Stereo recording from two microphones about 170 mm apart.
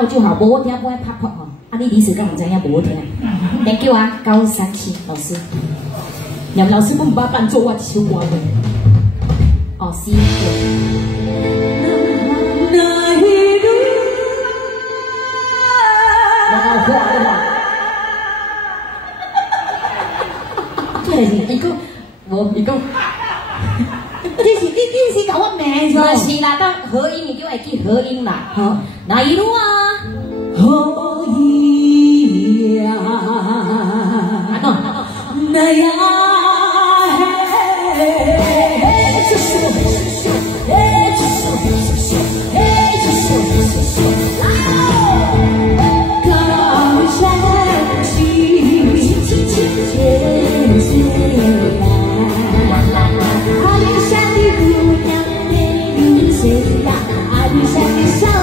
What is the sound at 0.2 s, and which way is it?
A woman's voice, 40° left (ahead or behind).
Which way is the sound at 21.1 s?
35° left (ahead or behind).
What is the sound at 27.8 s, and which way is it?
A woman's voice, 35° left (ahead or behind).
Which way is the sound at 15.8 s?
30° left (ahead or behind).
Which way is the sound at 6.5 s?
40° left (ahead or behind).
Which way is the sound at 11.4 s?
35° left (ahead or behind).